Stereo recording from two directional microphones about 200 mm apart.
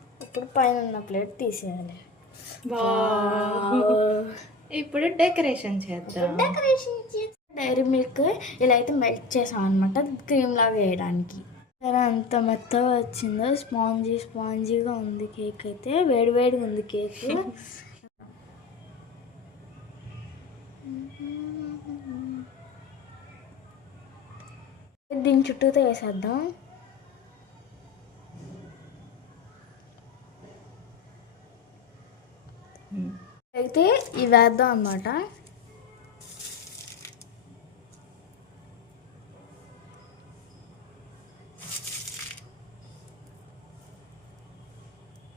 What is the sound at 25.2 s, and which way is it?
A woman's voice, 60° left (ahead or behind).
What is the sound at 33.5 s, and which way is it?
Speech, 50° left (ahead or behind).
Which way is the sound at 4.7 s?
5° right (ahead or behind).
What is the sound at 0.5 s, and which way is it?
A woman's voice, 40° left (ahead or behind).